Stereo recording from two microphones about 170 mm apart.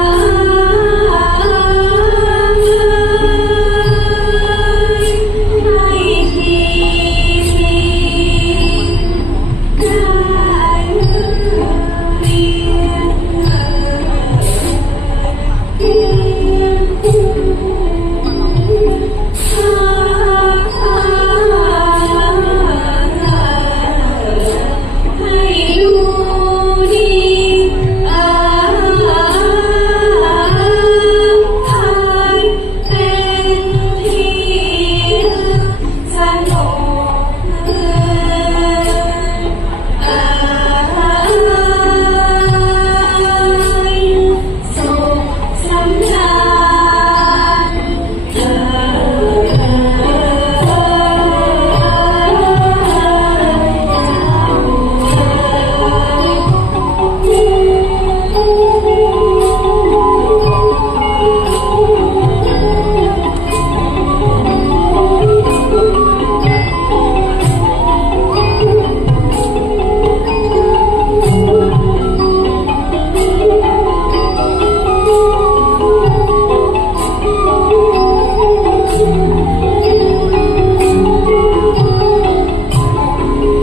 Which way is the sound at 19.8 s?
35° right (ahead or behind).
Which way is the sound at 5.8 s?
40° right (ahead or behind).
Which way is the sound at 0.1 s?
35° right (ahead or behind).